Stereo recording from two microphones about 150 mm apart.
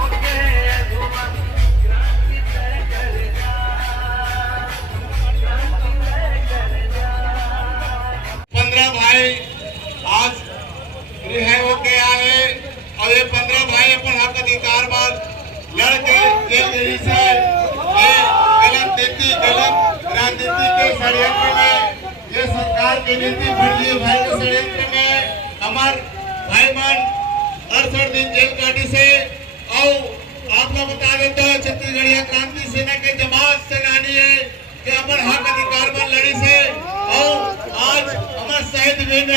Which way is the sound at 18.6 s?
60° left (ahead or behind).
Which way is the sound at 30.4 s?
90° left.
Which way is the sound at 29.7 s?
90° left.